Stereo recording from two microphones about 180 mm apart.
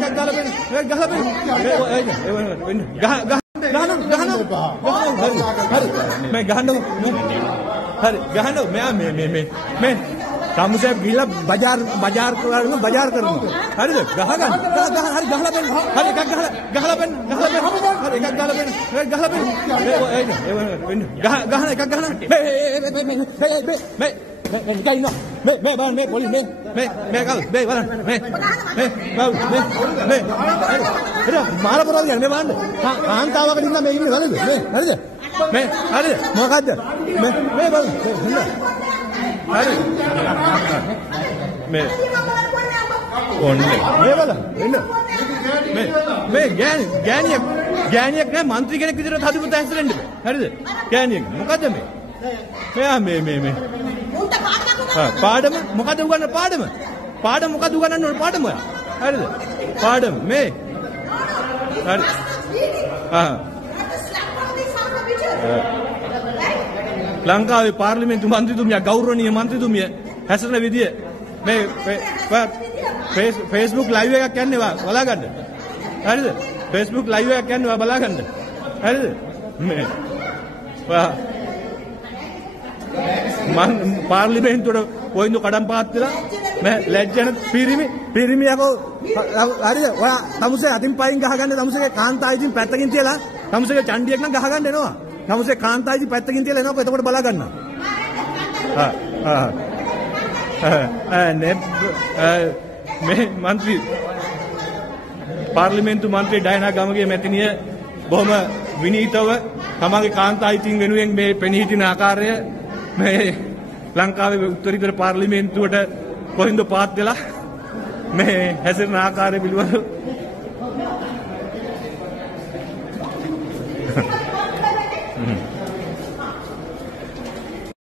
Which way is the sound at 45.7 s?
Centre (ahead or behind).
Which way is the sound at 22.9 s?
25° left (ahead or behind).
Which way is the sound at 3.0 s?
5° left (ahead or behind).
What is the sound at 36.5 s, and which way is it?
Speech, 20° left (ahead or behind).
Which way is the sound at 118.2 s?
10° left (ahead or behind).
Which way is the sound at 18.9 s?
10° left (ahead or behind).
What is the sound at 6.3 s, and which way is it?
Speech, 10° left (ahead or behind).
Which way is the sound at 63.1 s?
Centre (ahead or behind).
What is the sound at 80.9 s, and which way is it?
A man's voice, centre (ahead or behind).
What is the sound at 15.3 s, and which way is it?
Speech, 30° left (ahead or behind).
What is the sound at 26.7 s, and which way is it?
Speech, centre (ahead or behind).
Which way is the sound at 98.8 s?
15° left (ahead or behind).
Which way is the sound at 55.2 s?
5° left (ahead or behind).